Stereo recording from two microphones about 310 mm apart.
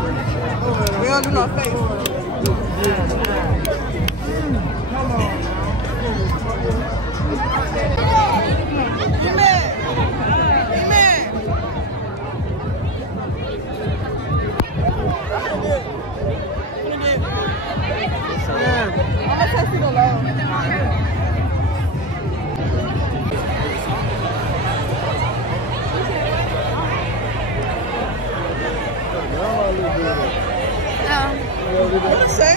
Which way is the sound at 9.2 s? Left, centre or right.
Centre.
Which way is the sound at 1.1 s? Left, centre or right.
Centre.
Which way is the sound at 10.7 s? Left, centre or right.
Right.